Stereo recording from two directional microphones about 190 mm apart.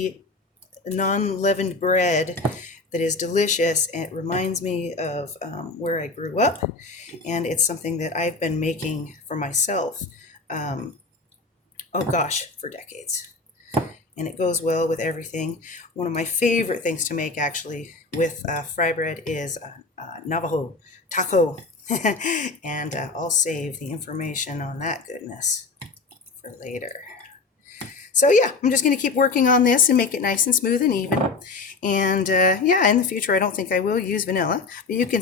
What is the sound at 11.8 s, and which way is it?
Speech, 40° left (ahead or behind).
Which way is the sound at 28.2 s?
40° left (ahead or behind).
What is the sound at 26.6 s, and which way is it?
Speech, 40° left (ahead or behind).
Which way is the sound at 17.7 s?
40° left (ahead or behind).